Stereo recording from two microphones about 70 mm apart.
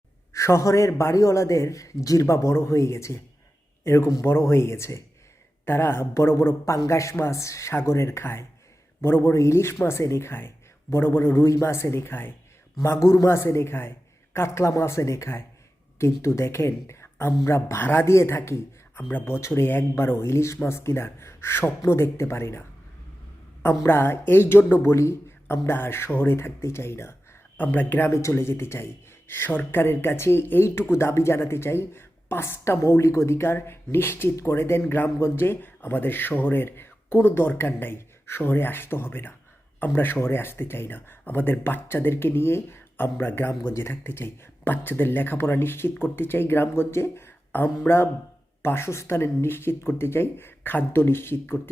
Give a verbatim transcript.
শহরের বাড়িওয়ালাদের জিহ্বা বড় হয়ে গেছে, এরকম বড় হয়ে গেছে। তারা বড় বড় পাঙ্গাস মাছ সাগরের খায়, বড় বড় ইলিশ মাছ এনে খায়, বড় বড় রুই মাছ এনে খায়, মাগুর মাছ এনে খায়, কাতলা মাছ এনে খায়। কিন্তু দেখেন, আমরা ভাড়া দিয়ে থাকি, আমরা বছরে একবারও ইলিশ মাছ কেনার স্বপ্ন দেখতে পারি না। আমরা এই জন্য বলি, আমরা আর শহরে থাকতে চাই না, আমরা গ্রামে চলে যেতে চাই। সরকারের কাছে এইটুকু দাবি জানাতে চাই, পাঁচটা মৌলিক অধিকার নিশ্চিত করে দেন গ্রামগঞ্জে। আমাদের শহরের কোনো দরকার নাই, শহরে আসতে হবে না, আমরা শহরে আসতে চাই না। আমাদের বাচ্চাদেরকে নিয়ে আমরা গ্রামগঞ্জে থাকতে চাই, বাচ্চাদের লেখাপড়া নিশ্চিত করতে চাই গ্রামগঞ্জে, আমরা বাসস্থানের নিশ্চিত করতে চাই, খাদ্য নিশ্চিত করতে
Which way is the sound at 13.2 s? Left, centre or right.
Left.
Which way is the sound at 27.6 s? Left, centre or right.
Left.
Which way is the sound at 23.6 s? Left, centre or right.
Left.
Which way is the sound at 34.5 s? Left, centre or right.
Left.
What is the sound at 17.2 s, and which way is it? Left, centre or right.
Speech, left.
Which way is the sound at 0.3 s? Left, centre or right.
Left.